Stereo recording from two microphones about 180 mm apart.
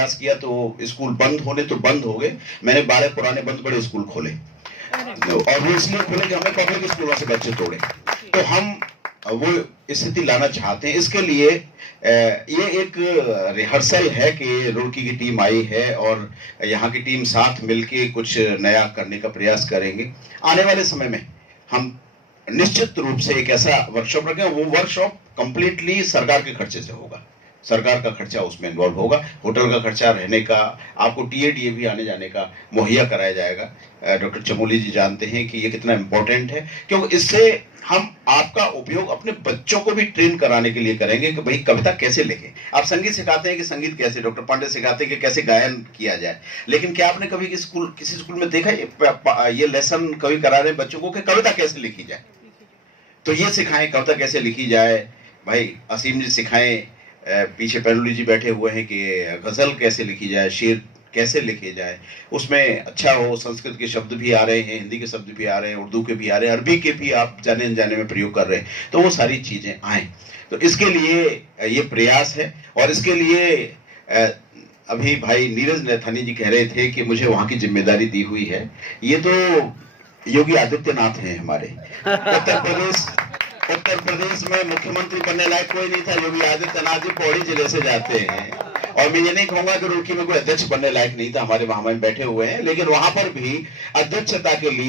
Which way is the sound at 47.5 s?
45° left (ahead or behind).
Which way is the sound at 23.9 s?
50° left (ahead or behind).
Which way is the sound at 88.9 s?
45° left (ahead or behind).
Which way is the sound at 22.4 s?
45° left (ahead or behind).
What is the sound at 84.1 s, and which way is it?
A man's voice, 45° left (ahead or behind).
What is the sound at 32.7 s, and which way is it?
Speech, 45° left (ahead or behind).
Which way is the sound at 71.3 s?
45° left (ahead or behind).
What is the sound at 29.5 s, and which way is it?
Speech, 45° left (ahead or behind).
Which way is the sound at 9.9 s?
45° left (ahead or behind).